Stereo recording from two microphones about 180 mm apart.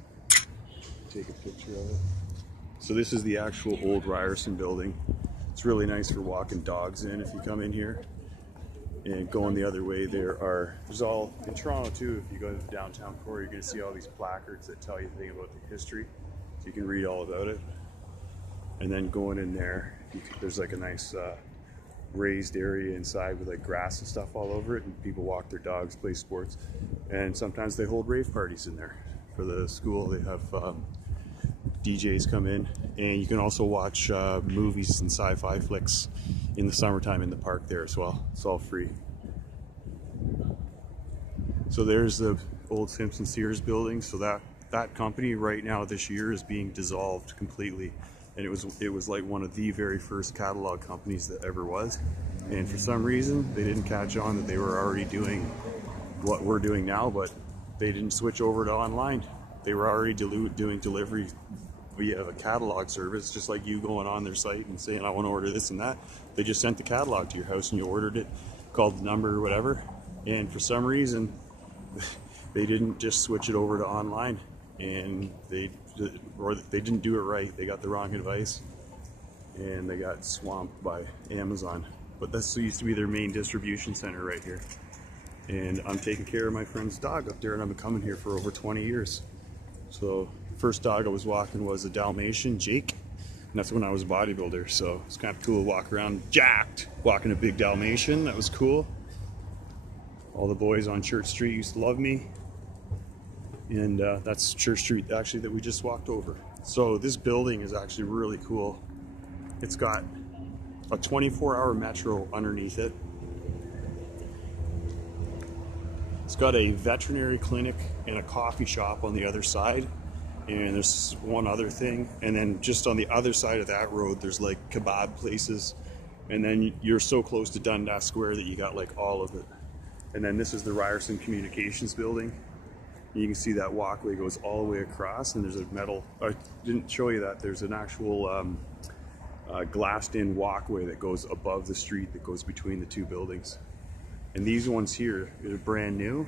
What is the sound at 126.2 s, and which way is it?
Speech, 55° right (ahead or behind).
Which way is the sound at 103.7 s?
55° right (ahead or behind).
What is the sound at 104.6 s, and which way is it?
Speech, 40° right (ahead or behind).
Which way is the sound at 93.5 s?
35° right (ahead or behind).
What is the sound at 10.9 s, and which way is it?
Speech, 25° right (ahead or behind).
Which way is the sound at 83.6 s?
10° right (ahead or behind).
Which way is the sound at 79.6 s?
25° right (ahead or behind).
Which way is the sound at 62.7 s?
20° right (ahead or behind).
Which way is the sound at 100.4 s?
55° right (ahead or behind).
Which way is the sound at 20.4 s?
25° right (ahead or behind).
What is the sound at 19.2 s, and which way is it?
Speech, 15° right (ahead or behind).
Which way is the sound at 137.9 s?
15° left (ahead or behind).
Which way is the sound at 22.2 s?
10° right (ahead or behind).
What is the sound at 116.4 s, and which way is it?
Speech, 35° right (ahead or behind).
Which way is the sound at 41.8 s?
30° right (ahead or behind).